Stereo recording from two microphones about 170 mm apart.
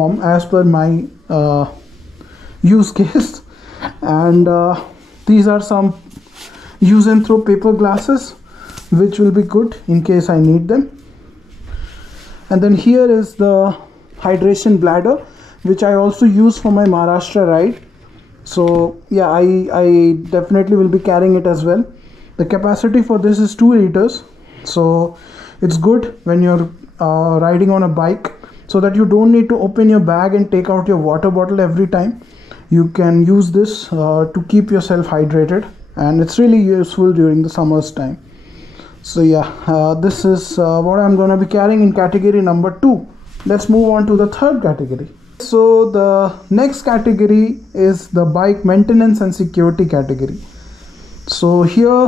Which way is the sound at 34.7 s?
Centre (ahead or behind).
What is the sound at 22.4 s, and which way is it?
Speech, centre (ahead or behind).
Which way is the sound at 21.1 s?
45° right (ahead or behind).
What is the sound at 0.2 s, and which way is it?
Speech, centre (ahead or behind).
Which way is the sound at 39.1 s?
Centre (ahead or behind).